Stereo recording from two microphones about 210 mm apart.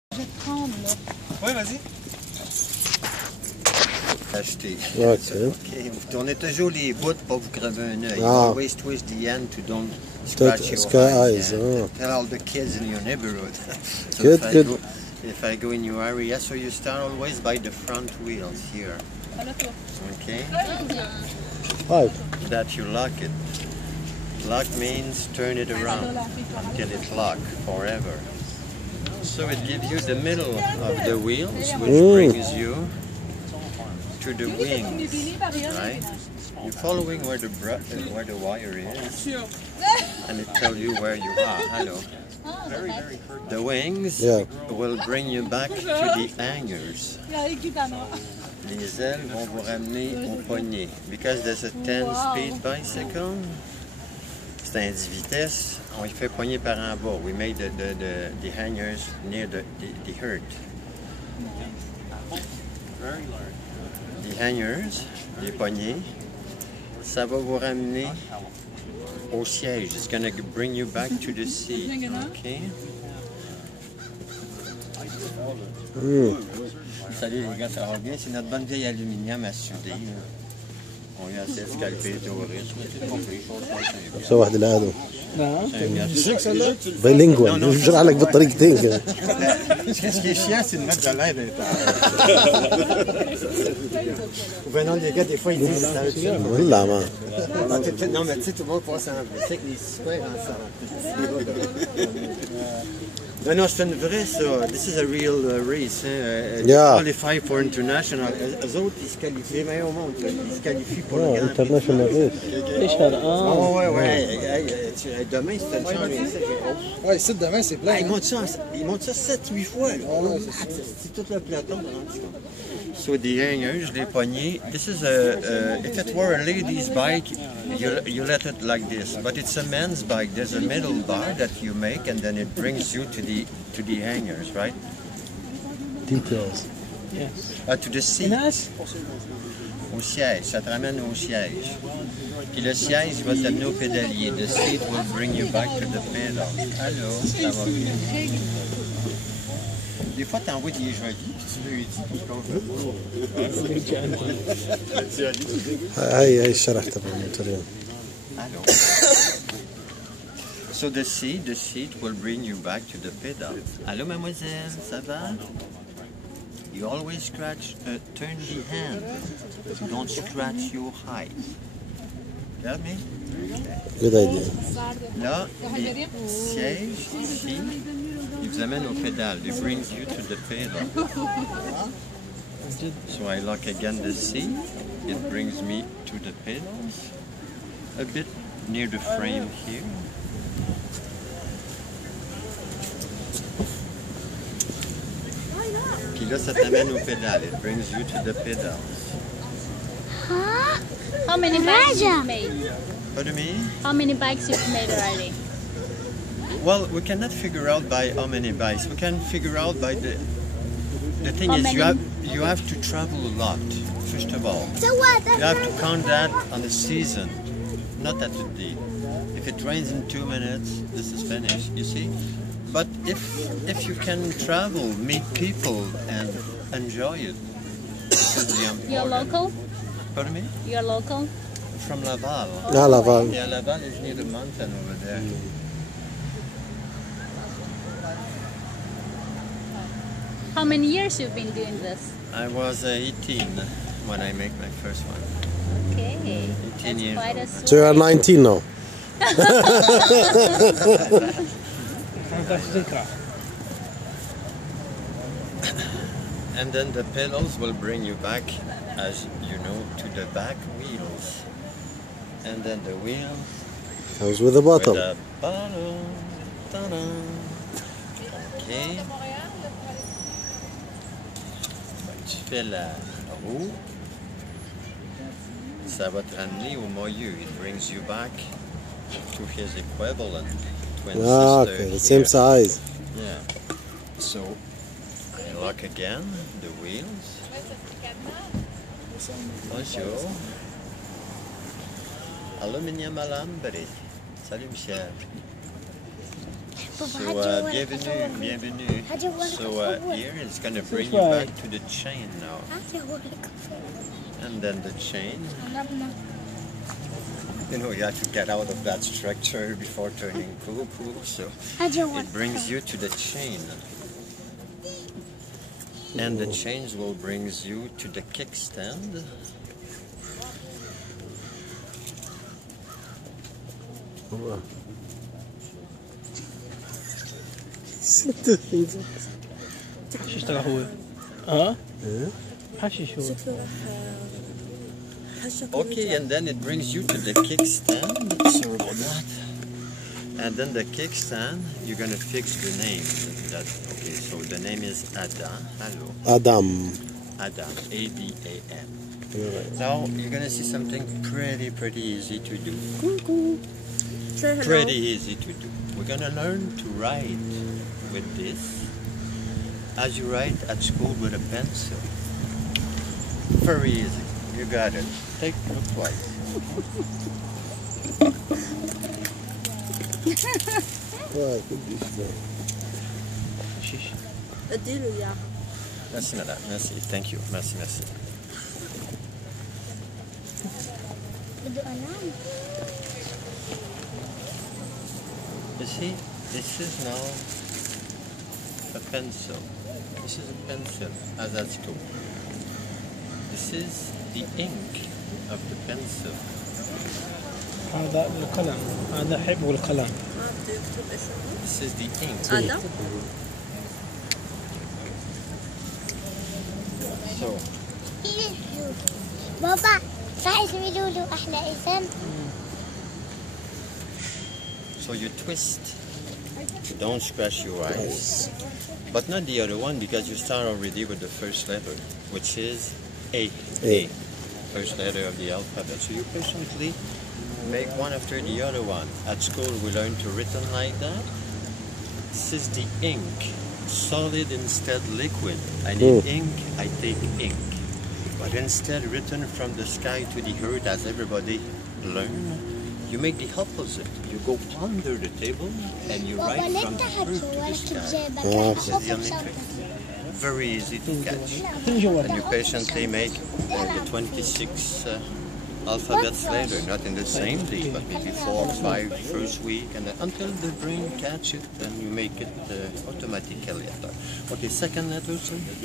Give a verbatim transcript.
Je vais te prendre, là. Ouais, vas-y. Acheter. Okay. OK. Vous tournez toujours les bouts pour pas vous crever un œil. Ah. Always twist the end to don't scratch your eyes. Oh. Tell all the kids in your neighborhood. So good, if good. I go, if I go in your area, so you start always by the front wheels here. Okay? Right. That you lock it. Lock means turn it around until it locks forever. So it gives you the middle of the wheels, which mm. brings you to the wings, right? You're following where the where the wire is, and it tells you where you are. Hello. The wings yeah. will bring you back to the hangers. Les ailes vont vous ramener au poignet. Because there's a ten-speed bicycle, c'est un dix vitesses. On y fait poignet par en bas. We made the the the, the hangers near the the, the hurt. Les hangers, les poignets, ça va vous ramener au siège. It's going to bring you back to the seat. Okay? Mm. Salut les gars, ça va bien? C'est notre bonne vieille aluminium à souder. On lui a assez scalpé, tourisme. شو واحد العادة؟ بايلينغوال نرجع لك بالطريقتين كده. Ce qui est chiant, c'est de mettre de l'aide. Venant les gars, des fois ils disent ça. Voilà, man. Non, mais tu sais, tout le monde pense en vrai. C'est que les super ensemble. Non, non, c'est une vraie, ça. This is a real uh, race. Hein. Yeah. Qualify for international. Eux autres, ils se qualifient, mais au monde, ils se qualifient pour oh, le grand international race. Oh, ouais, ouais. Demain, c'est une chance. Ouais, ici, demain, c'est plein. Ils montent ça, ils montent ça sept huit fois. Oh, c'est tout le plateau. So the hangers, les poignées. This is a, uh, if it were a lady's bike, you, you let it like this. But it's a man's bike. There's a middle bar that you make, and then it brings you to the to the hangers, right? Details. Yes. Uh, to the seat. Au siège. Ça te ramène au siège. Puis le siège va t'amener au pédalier. The seat will bring you back to the pedal. Allô, ça va bien. Des fois, tu envoies des jolis, puis tu lui dis qu'on veut. هاي هاي شرحتها بالموتورين. So the seat, the seat will bring you back to the pedal. Allô, mademoiselle, ça va? You always scratch, uh, turn the hand. Don't scratch your height. Got me? Good idea. Là, les sièges ici. Ils vous amènent au pédale. They bring you to the pedal. So I lock again the seat. It brings me to the pedals. A bit near the frame here. Puis là, ça t'amène au pédale. It brings you to the pedals. Huh? How many bikes you've made? Pardon me? How many bikes you've made already? Well, we cannot figure out by how many bikes. We can figure out by the. The thing how is, many? you have you have to travel a lot. First of all, so what? You have to count that on the season, not at the day. If it rains in two minutes, this is finished. You see, but if if you can travel, meet people, and enjoy it, this is the important. You're local? Pardon me? You're local? From Laval. Ah, Laval. Yeah, Laval is near the mountain over there. How many years you've been doing this? I was uh, eighteen when I made my first one. Okay, eighteen That's years quite old. A so you're nineteen now. And then the pedals will bring you back, as you know, to the back wheels. And then the wheels goes with the bottom. With the bottom. Ta-da. Okay. Tu fais la roue. Ça va te ramener au milieu. It brings you back to his equivalent twin ah, sister. Okay, the same size. Yeah. So I lock again the wheels. Bonjour. Aluminium alambre. Salut Michel. So uh, bienvenue, bienvenue. So uh, here is going to bring you back to the chain now. And then the chain. You know, you have to get out of that structure before turning cuckoo. So it brings you to the chain. And the chains will bring you to the kickstand. Oh. شو اشتغل هو؟ اه؟ حشيش هو. Okay, and then it brings you to the kickstand. Sorry about that. And then the kickstand, you're gonna fix the name. That okay, so the name is Adam. Hello. Adam. Adam. A D A M. Right. Now you're gonna see something pretty, pretty easy to do. Pretty easy to do. We're gonna learn to write with this, as you write at school with a pencil. Very easy. You got it. Take look twice. Merci madame. Merci. Thank you. Merci, merci. You see, this is now a pencil. This is a pencil, as at school. This is the ink of the pencil. هذا القلم. هذا حبر القلم. This is the ink. So. بابا صح اسمي لولو أحلى اسم. So you twist, don't scratch your eyes, but not the other one because you start already with the first letter, which is A. A. First letter of the alphabet. So you patiently make one after the other one. At school we learn to written like that. This is the ink, solid instead liquid. I need mm. ink, I take ink. But instead written from the sky to the earth, as everybody learn. You make the opposite. You go under the table and you write from the earth to the sky. Oh. This is the only trick. Very easy to catch. And you patiently make uh, the twenty-six uh, alphabets later, not in the same day, but maybe four or five first week, and then until the brain catch it, and you make it uh, automatically. Okay, second letter, sir.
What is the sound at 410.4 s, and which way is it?
A child's voice, 10° left (ahead or behind).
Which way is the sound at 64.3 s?
15° right (ahead or behind).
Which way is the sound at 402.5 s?
75° right (ahead or behind).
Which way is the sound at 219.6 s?
20° right (ahead or behind).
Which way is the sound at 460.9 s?
20° right (ahead or behind).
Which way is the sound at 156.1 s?
5° right (ahead or behind).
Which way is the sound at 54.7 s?
10° right (ahead or behind).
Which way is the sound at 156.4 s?
20° right (ahead or behind).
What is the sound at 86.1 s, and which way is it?
Speech, 35° right (ahead or behind).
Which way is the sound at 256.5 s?
20° right (ahead or behind).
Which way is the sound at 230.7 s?
5° left (ahead or behind).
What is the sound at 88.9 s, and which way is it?
Speech, 60° right (ahead or behind).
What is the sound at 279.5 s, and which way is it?
Speech, 25° right (ahead or behind).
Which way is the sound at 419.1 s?
25° right (ahead or behind).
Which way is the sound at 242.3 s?
15° right (ahead or behind).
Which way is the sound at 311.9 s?
10° right (ahead or behind).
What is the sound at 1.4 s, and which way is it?
Speech, 15° right (ahead or behind).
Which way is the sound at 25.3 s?
Centre (ahead or behind).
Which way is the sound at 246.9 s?
15° right (ahead or behind).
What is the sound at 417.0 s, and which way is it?
Speech, 35° right (ahead or behind).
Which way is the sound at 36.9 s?
20° right (ahead or behind).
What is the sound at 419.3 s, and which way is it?
Speech, 30° right (ahead or behind).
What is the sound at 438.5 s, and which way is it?
Speech, 15° right (ahead or behind).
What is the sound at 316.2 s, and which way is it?
Speech, 15° right (ahead or behind).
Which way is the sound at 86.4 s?
50° right (ahead or behind).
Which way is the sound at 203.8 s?
5° left (ahead or behind).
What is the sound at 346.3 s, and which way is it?
Speech, 45° right (ahead or behind).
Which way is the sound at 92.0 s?
45° right (ahead or behind).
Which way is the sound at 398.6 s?
15° left (ahead or behind).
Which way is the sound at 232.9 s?
30° right (ahead or behind).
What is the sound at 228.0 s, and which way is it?
Cough, 60° right (ahead or behind).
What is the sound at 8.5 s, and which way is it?
Speech, 15° right (ahead or behind).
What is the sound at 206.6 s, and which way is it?
Speech, 10° right (ahead or behind).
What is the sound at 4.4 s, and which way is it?
Speech, 20° right (ahead or behind).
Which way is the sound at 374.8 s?
70° right (ahead or behind).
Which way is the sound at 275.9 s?
25° right (ahead or behind).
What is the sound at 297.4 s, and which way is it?
Speech, 15° right (ahead or behind).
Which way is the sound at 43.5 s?
10° right (ahead or behind).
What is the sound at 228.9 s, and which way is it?
Speech, 5° left (ahead or behind).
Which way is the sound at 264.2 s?
30° right (ahead or behind).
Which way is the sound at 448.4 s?
40° right (ahead or behind).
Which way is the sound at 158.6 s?
70° right (ahead or behind).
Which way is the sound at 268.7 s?
20° right (ahead or behind).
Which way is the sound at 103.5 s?
10° right (ahead or behind).